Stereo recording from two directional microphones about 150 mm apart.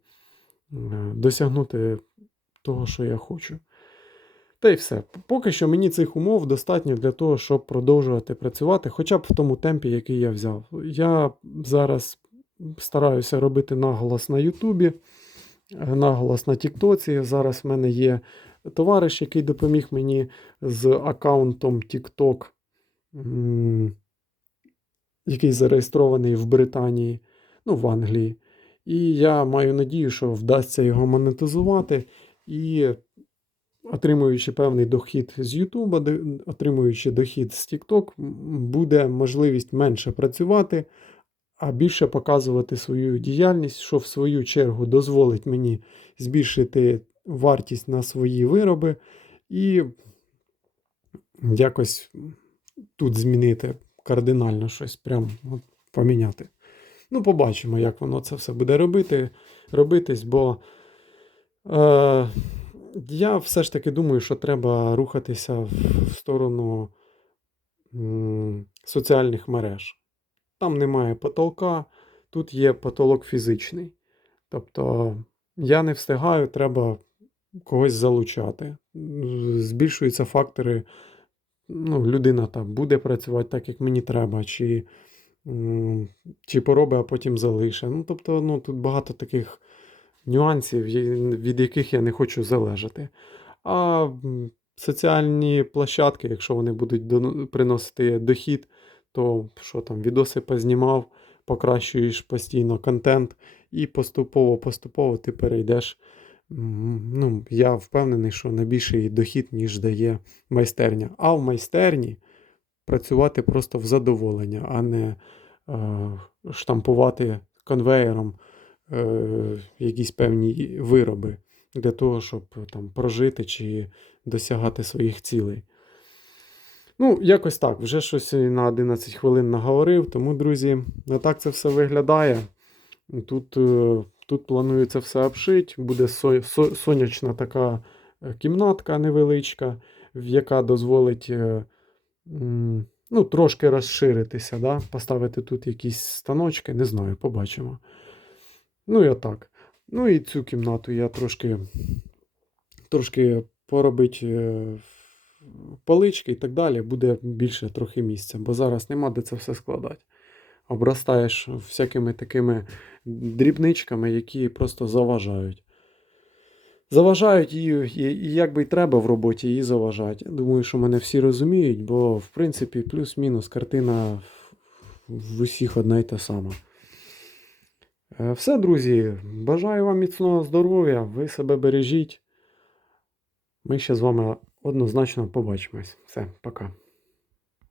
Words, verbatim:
досягнути того, що я хочу. Та й все. Поки що мені цих умов достатньо для того, щоб продовжувати працювати, хоча б в тому темпі, який я взяв. Я зараз стараюся робити наголос на Ютубі, наголос на Тіктоці. Зараз в мене є товариш, який допоміг мені з аккаунтом TikTok, який зареєстрований в Британії, ну в Англії. І я маю надію, що вдасться його монетизувати і, отримуючи певний дохід з Ютуба, отримуючи дохід з TikTok, буде можливість менше працювати, а більше показувати свою діяльність, що в свою чергу дозволить мені збільшити вартість на свої вироби і якось тут змінити кардинально щось, прям от, поміняти. Ну, побачимо, як воно це все буде робити, робитись, бо е, я все ж таки думаю, що треба рухатися в сторону м, соціальних мереж. Там немає потолка, тут є потолок фізичний. Тобто я не встигаю, треба когось залучати. Збільшуються фактори, ну, людина там буде працювати так, як мені треба, чи, чи поробить, а потім залише. Ну, тобто, ну, тут багато таких нюансів, від яких я не хочу залежати. А соціальні площадки, якщо вони будуть приносити дохід, то що там, відоси познімав, покращуєш постійно контент і поступово-поступово ти перейдеш. Ну, я впевнений, що на більший дохід, ніж дає майстерня. А в майстерні працювати просто в задоволення, а не е, штампувати конвеєром е, якісь певні вироби для того, щоб там прожити чи досягати своїх цілей. Ну, якось так. Вже щось на одинадцять хвилин наговорив, тому, друзі, отак це все виглядає. Тут, тут планується все обшити, буде сонячна така кімнатка невеличка, яка дозволить ну, трошки розширитися, да? Поставити тут якісь станочки, не знаю, побачимо. Ну і отак. Ну і цю кімнату я трошки, трошки поробити полички і так далі, буде більше трохи місця, бо зараз нема де це все складати. Обростаєш всякими такими дрібничками, які просто заважають. Заважають і, і, і як би й треба в роботі, її заважають. Я думаю, що мене всі розуміють, бо, в принципі, плюс-мінус картина в усіх одна й та сама. Все, друзі, бажаю вам міцного здоров'я, ви себе бережіть. Ми ще з вами однозначно побачимось. Все, пока.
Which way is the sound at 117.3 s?
45° left (ahead or behind).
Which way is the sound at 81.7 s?
35° left (ahead or behind).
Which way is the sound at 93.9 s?
40° left (ahead or behind).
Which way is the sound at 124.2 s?
60° left (ahead or behind).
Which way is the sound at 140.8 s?
35° left (ahead or behind).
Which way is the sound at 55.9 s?
80° left.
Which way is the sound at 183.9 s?
20° left (ahead or behind).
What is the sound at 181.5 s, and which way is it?
Speech, 35° left (ahead or behind).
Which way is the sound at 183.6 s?
35° left (ahead or behind).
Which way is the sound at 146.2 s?
20° left (ahead or behind).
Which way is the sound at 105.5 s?
40° left (ahead or behind).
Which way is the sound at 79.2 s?
70° left (ahead or behind).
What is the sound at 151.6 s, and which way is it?
Speech, 70° left (ahead or behind).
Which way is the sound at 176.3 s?
25° left (ahead or behind).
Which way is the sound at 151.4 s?
45° left (ahead or behind).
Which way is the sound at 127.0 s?
25° left (ahead or behind).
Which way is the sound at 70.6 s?
50° left (ahead or behind).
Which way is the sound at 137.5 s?
35° left (ahead or behind).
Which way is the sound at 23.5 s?
50° left (ahead or behind).